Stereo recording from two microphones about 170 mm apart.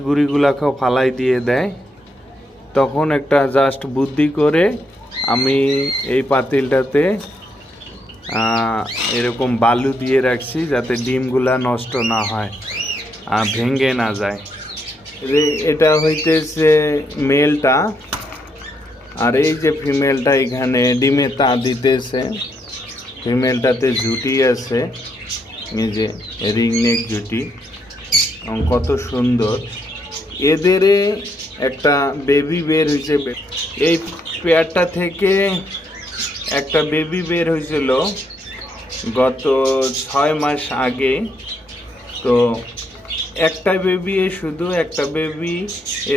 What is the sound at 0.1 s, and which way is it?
A man's voice, centre (ahead or behind).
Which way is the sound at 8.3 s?
5° left (ahead or behind).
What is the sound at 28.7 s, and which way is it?
Speech, 15° left (ahead or behind).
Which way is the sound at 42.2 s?
10° left (ahead or behind).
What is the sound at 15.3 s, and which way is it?
Speech, 15° left (ahead or behind).